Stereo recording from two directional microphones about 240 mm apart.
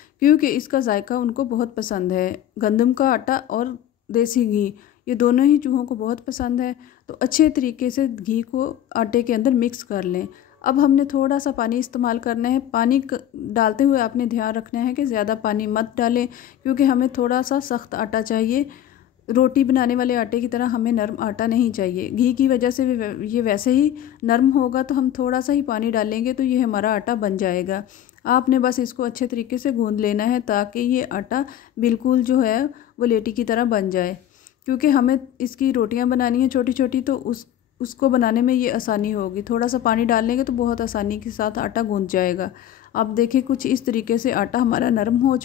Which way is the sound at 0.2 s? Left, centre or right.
Left.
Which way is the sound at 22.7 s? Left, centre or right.
Left.